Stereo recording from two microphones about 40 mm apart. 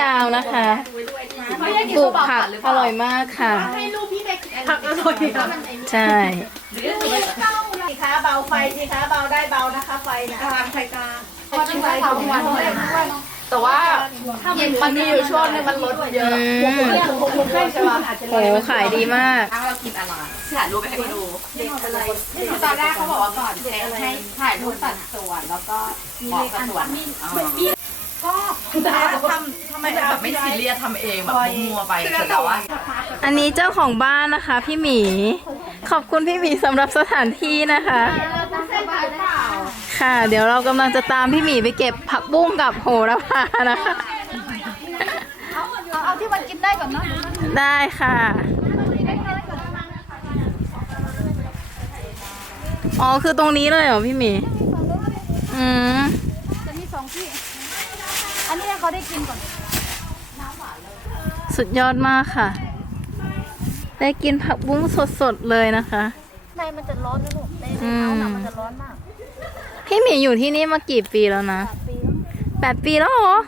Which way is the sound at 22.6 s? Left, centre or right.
Centre.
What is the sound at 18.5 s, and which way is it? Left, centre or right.
A woman's voice, centre.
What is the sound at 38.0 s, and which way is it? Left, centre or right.
Chatter, left.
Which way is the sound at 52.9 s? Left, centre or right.
Centre.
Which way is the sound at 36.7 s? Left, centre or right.
Centre.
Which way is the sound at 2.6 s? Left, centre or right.
Centre.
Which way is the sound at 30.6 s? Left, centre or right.
Centre.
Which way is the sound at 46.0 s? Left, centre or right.
Right.